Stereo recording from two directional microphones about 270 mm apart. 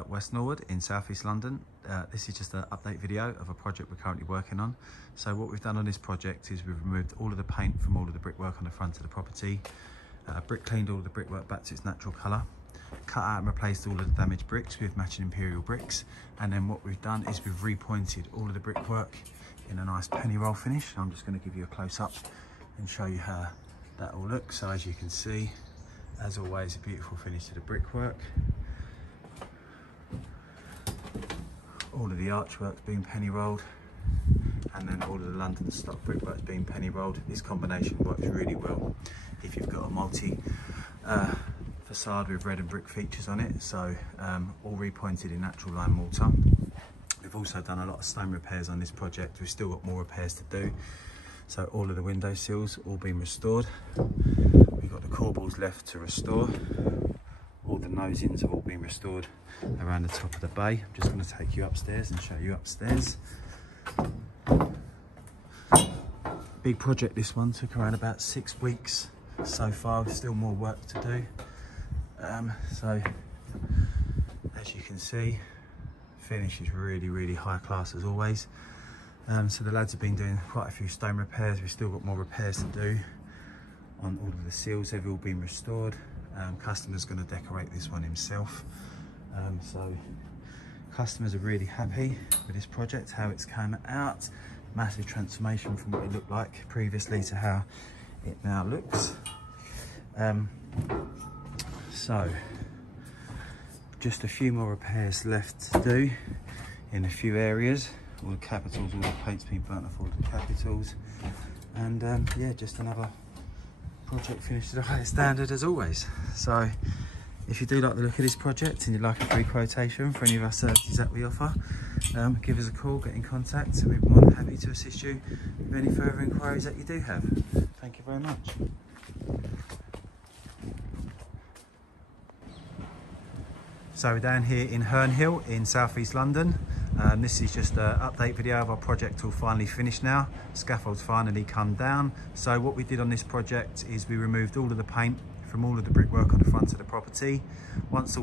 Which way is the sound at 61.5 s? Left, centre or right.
Centre.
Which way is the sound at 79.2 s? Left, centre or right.
Centre.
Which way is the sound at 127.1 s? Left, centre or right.
Centre.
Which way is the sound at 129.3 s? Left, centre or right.
Centre.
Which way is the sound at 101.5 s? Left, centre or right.
Centre.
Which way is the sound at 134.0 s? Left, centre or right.
Centre.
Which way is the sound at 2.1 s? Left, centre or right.
Centre.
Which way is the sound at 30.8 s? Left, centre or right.
Centre.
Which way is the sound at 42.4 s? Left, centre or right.
Centre.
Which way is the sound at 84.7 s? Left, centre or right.
Centre.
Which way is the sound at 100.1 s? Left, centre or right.
Centre.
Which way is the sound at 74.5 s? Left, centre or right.
Centre.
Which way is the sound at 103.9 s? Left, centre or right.
Centre.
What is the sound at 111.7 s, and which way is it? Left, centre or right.
Speech, centre.